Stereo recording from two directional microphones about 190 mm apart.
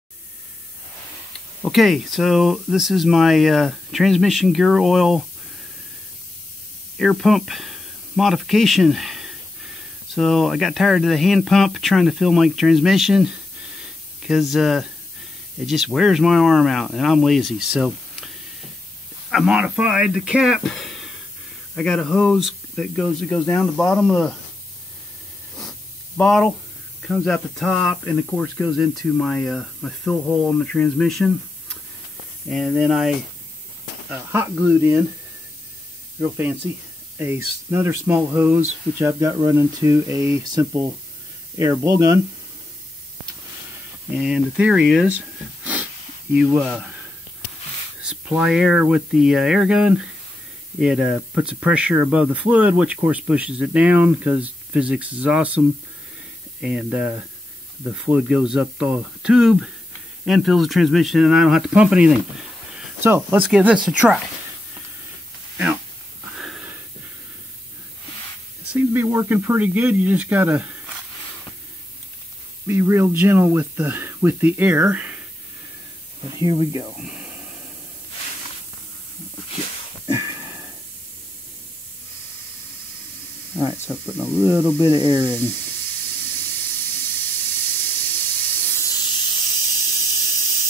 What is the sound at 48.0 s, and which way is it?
Speech, 5° right (ahead or behind).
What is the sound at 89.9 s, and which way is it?
Squeal, 20° left (ahead or behind).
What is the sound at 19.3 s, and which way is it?
Speech, 5° right (ahead or behind).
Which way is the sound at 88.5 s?
20° left (ahead or behind).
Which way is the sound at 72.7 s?
15° right (ahead or behind).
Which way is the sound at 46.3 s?
5° right (ahead or behind).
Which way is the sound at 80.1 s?
15° right (ahead or behind).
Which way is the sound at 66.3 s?
5° right (ahead or behind).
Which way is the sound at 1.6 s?
Centre (ahead or behind).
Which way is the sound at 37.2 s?
10° right (ahead or behind).